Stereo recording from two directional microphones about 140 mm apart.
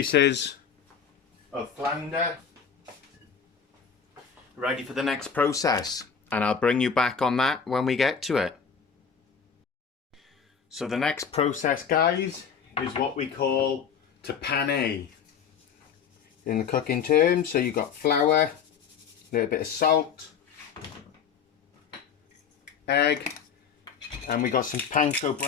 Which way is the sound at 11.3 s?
55° left (ahead or behind).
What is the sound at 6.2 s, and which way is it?
Speech, 10° left (ahead or behind).